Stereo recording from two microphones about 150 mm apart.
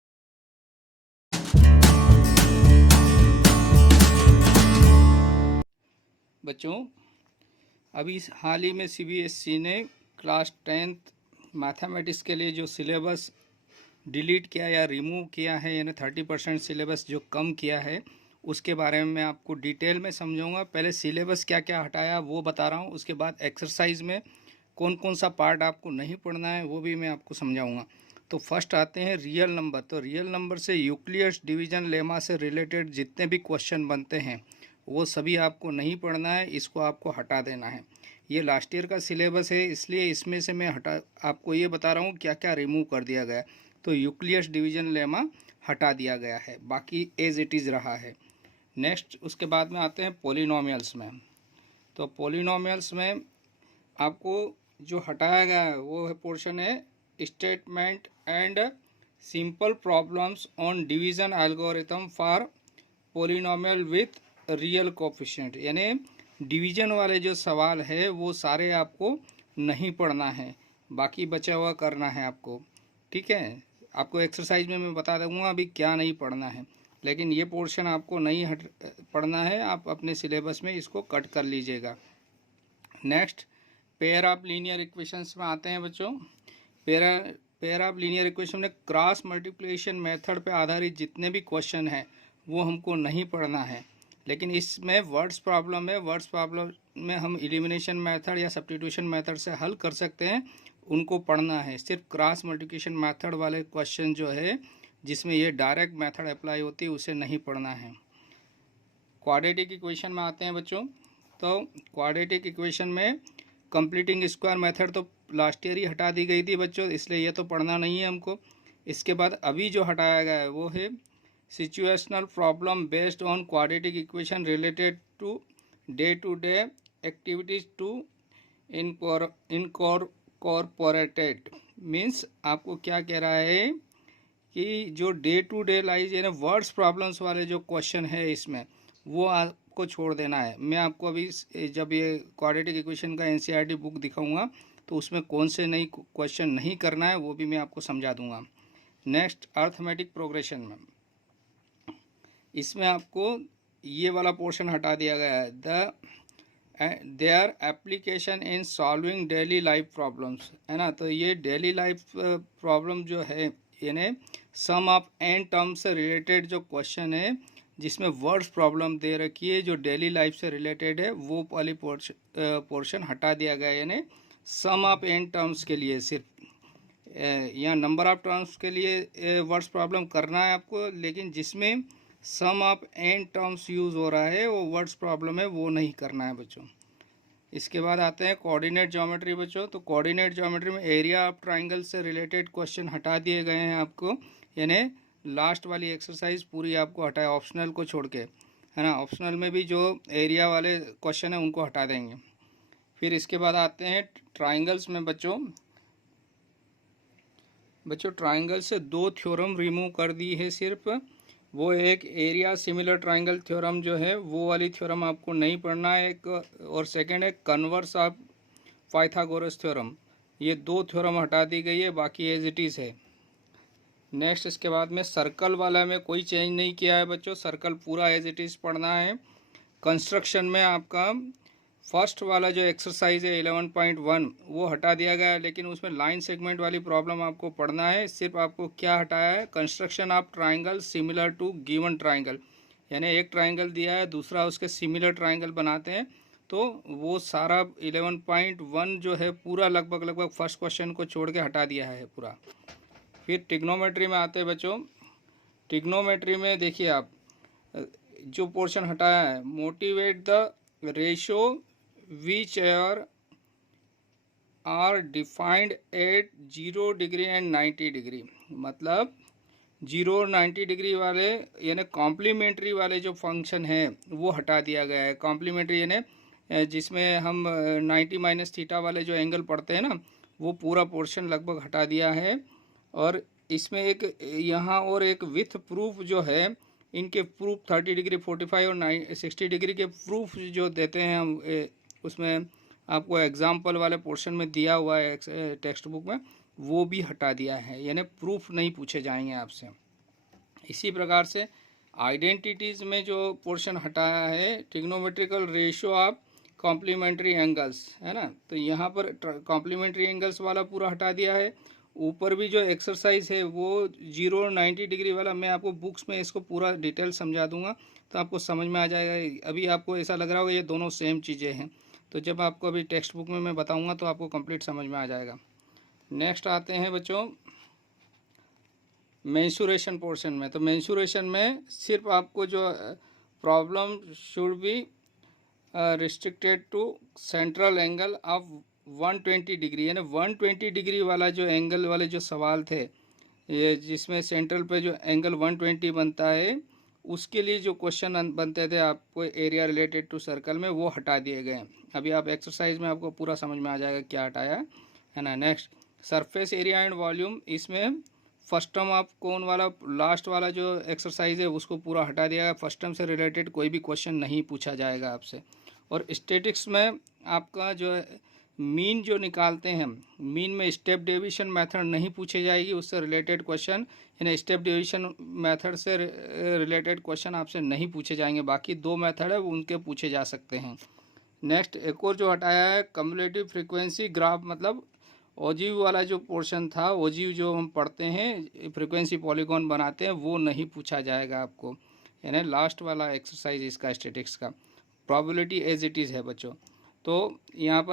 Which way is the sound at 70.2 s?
45° right (ahead or behind).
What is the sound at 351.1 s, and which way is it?
Speech, 40° right (ahead or behind).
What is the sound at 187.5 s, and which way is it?
Speech, 50° right (ahead or behind).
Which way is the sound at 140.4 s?
50° right (ahead or behind).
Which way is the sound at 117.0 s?
50° right (ahead or behind).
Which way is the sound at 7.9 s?
55° right (ahead or behind).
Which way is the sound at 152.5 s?
45° right (ahead or behind).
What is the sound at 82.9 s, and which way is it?
Speech, 50° right (ahead or behind).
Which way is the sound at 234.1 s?
45° right (ahead or behind).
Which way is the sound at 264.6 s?
40° right (ahead or behind).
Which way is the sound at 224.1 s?
30° right (ahead or behind).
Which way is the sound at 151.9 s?
45° right (ahead or behind).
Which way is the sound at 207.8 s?
30° right (ahead or behind).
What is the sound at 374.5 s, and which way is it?
Speech, 40° right (ahead or behind).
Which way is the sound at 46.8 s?
50° right (ahead or behind).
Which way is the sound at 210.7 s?
45° right (ahead or behind).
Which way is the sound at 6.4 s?
35° right (ahead or behind).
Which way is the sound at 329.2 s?
40° right (ahead or behind).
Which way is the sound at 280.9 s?
45° right (ahead or behind).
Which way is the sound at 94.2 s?
50° right (ahead or behind).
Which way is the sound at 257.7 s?
40° right (ahead or behind).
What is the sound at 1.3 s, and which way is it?
Music, centre (ahead or behind).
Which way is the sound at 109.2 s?
45° right (ahead or behind).